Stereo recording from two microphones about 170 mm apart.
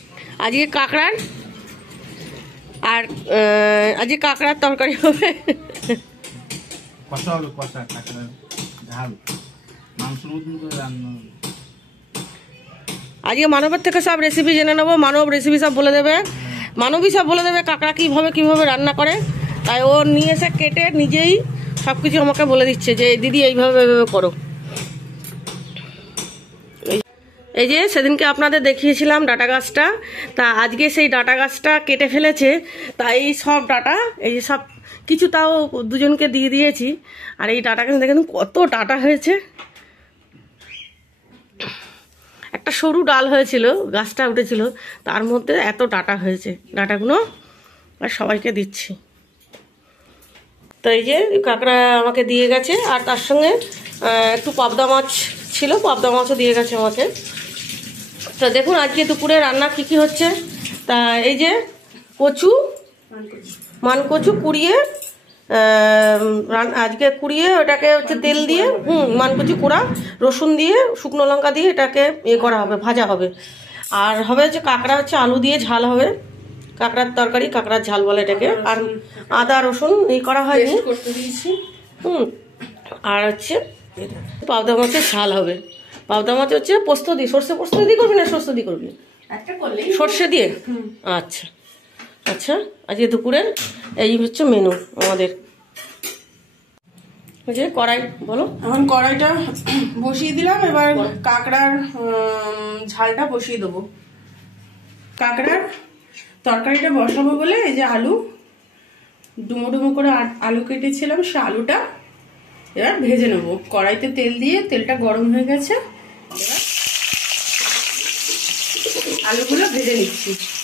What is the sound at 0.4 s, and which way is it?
A man's voice, centre (ahead or behind).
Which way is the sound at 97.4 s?
10° left (ahead or behind).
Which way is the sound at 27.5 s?
Centre (ahead or behind).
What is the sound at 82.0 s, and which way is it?
Speech, 5° right (ahead or behind).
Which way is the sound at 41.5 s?
5° left (ahead or behind).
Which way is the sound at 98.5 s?
35° right (ahead or behind).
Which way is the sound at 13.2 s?
Centre (ahead or behind).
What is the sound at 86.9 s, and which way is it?
Speech, 15° right (ahead or behind).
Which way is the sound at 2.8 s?
Centre (ahead or behind).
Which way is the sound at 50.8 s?
Centre (ahead or behind).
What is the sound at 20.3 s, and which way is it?
A woman's voice, 10° left (ahead or behind).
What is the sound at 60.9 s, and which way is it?
A woman's voice, centre (ahead or behind).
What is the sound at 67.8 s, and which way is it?
A woman's voice, 10° right (ahead or behind).